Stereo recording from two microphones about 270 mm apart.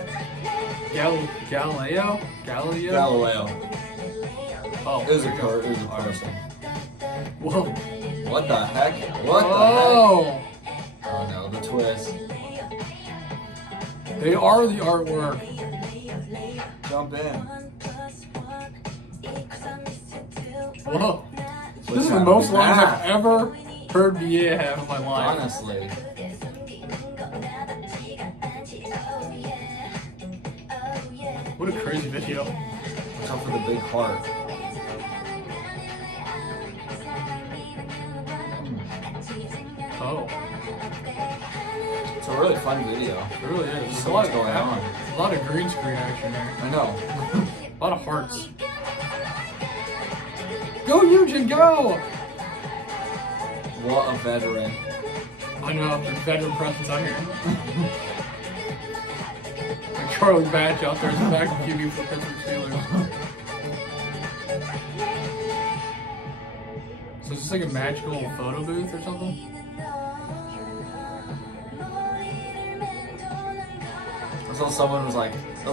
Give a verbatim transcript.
Gal Galileo? Galileo? Galileo. Oh. It was a car. It was a person. Whoa. What the heck? What oh. the heck? Oh no, the twist. They are the artwork. Jump in. Whoa. This is the most lines I've ever heard B A have in my life. Honestly. What a crazy video. Watch out for the big heart. Oh. It's a really fun video. It really is. There's so much going on. A lot of green screen action there. I know. A lot of hearts. Go, Eugen, go! What a veteran. I know, there's veteran presence out here. Like Charlie Batch out there is a vacuum Q B for Pittsburgh Steelers. So is this like a magical photo booth or something? I saw someone was like,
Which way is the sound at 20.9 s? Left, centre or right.
Centre.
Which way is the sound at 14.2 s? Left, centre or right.
Centre.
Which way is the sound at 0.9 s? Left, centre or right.
Centre.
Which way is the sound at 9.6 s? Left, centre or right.
Centre.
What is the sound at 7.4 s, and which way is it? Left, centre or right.
Speech, centre.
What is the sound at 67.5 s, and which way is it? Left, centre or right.
Speech, centre.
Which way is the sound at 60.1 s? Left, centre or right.
Centre.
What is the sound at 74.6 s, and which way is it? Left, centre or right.
Speech, centre.